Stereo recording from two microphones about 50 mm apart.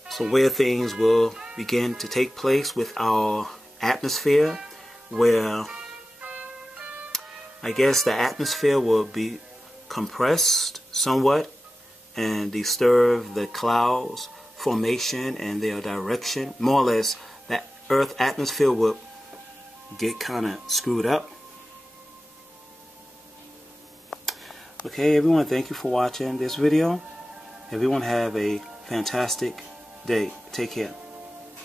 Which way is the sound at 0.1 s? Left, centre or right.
Centre.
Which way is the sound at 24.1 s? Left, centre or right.
Centre.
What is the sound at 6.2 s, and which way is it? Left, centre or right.
Music, right.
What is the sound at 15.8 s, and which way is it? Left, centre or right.
Speech, centre.